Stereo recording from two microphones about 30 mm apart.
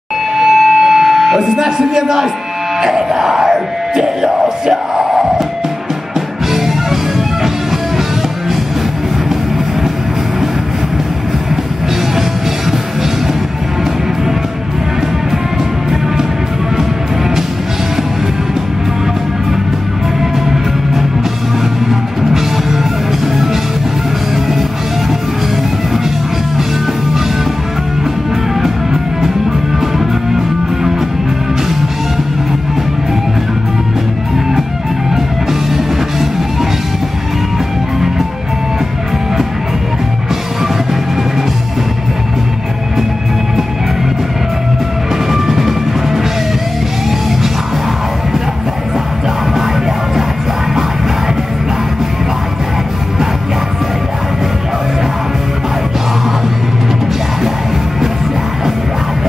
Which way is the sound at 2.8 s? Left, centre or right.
Centre.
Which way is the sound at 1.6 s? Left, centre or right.
Right.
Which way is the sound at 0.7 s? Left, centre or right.
Centre.